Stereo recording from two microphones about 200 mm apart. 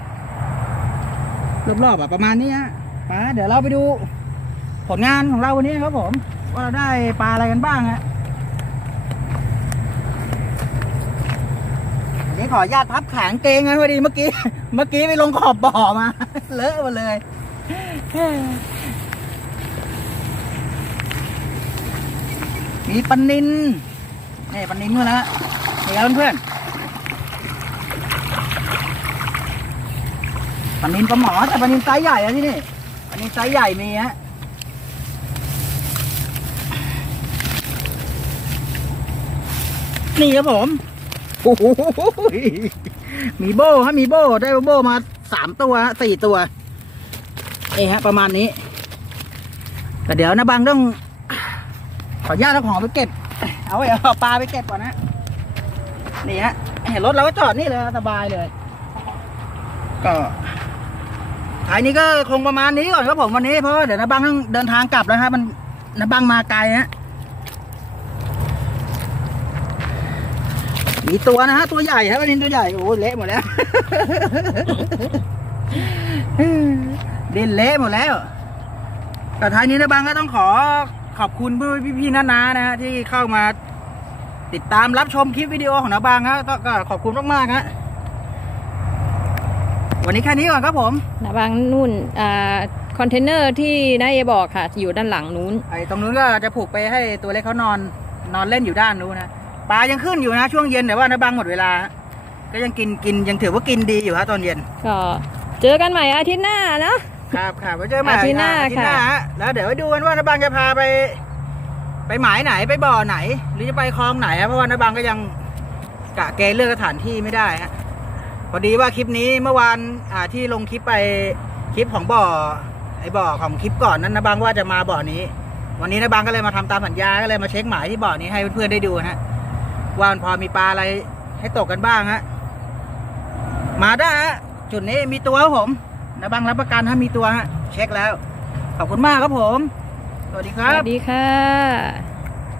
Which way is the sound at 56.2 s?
Centre (ahead or behind).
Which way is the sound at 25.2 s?
20° right (ahead or behind).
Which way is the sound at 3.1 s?
35° right (ahead or behind).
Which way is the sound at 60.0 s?
Centre (ahead or behind).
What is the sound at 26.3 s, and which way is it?
Boat, 15° right (ahead or behind).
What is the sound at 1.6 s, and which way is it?
Speech, 60° right (ahead or behind).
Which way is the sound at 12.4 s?
10° left (ahead or behind).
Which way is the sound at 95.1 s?
Centre (ahead or behind).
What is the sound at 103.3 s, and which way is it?
Speech, 5° left (ahead or behind).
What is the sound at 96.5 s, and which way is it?
Speech, 25° left (ahead or behind).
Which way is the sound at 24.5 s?
5° left (ahead or behind).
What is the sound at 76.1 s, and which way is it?
Speech, 5° left (ahead or behind).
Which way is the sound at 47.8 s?
30° left (ahead or behind).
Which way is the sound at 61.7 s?
Centre (ahead or behind).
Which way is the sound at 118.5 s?
10° left (ahead or behind).